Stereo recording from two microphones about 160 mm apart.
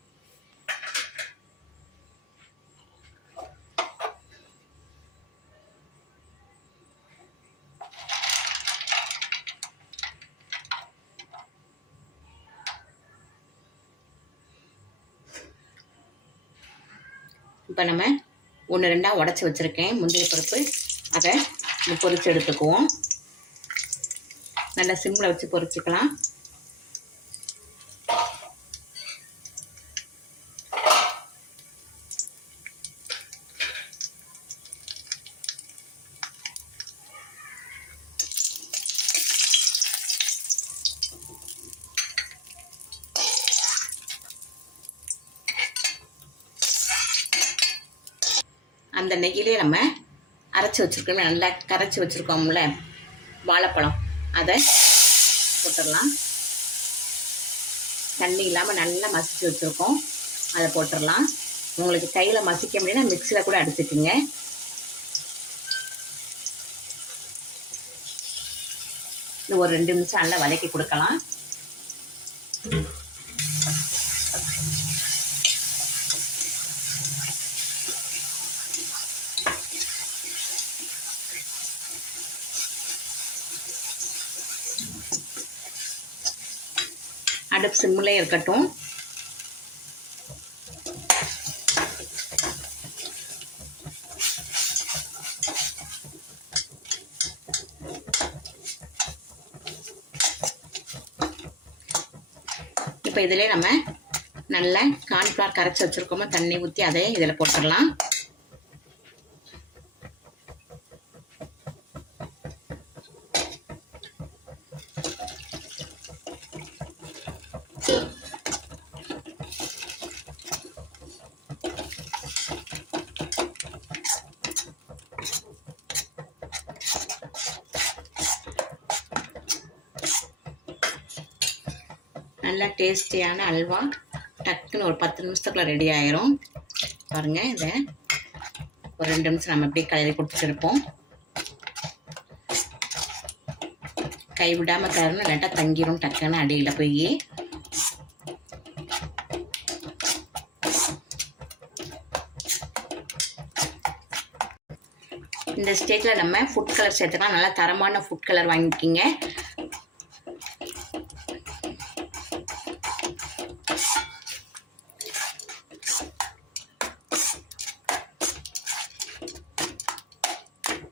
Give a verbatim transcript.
இப்போ நம்ம ஒன்று ரெண்டாக உடச்சி வச்சுருக்கேன் முந்திரி பருப்பு, அதை பொரித்து எடுத்துக்குவோம். நல்லா சிம்மில் வச்சு பொரிச்சிக்கலாம். அந்த நெய்யிலே நம்ம அரைச்சி வச்சுருக்கோம், நல்லா கரைச்சி வச்சுருக்கோம்ல வாழைப்பழம், அதை போட்டுடலாம். தண்ணி இல்லாமல் நல்லா மசிச்சு வச்சுருக்கோம், அதை போட்டுடலாம். உங்களுக்கு கையில் மசிக்க முடியும்னா மிக்சியில் கூட அடிச்சுக்குங்க. இது ஒரு ரெண்டு நிமிஷம் நல்லா வதக்கி கொடுக்கலாம். அடுப்பு சிம்மிலே இருக்கட்டும். இப்போ இதிலே நம்ம நல்லா கார்ன்ஃப்ளவர் கரைச்சி வச்சுருக்கோமோ தண்ணி ஊற்றி அதை இதில் போட்டுடலாம். நல்லா டேஸ்டியான அல்வா டக்குன்னு ஒரு பத்து நிமிஷத்துக்குள்ள ரெடி ஆயிரும். பாருங்கள், இதை ஒரு ரெண்டு நிமிஷம் நம்ம அப்படியே கலரி கொடுத்துருப்போம். கை விடாமல் கலரணும், இல்லாட்டா தங்கிரும் டக்குன்னு அடியில் போய். இந்த ஸ்டேஜில் நம்ம ஃபுட் கலர் சேர்த்துக்கலாம். நல்லா தரமான ஃபுட் கலர் வாங்கிக்கிங்க.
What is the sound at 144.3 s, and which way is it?
Speech, 90° right.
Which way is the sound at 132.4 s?
90° right.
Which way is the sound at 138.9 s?
90° right.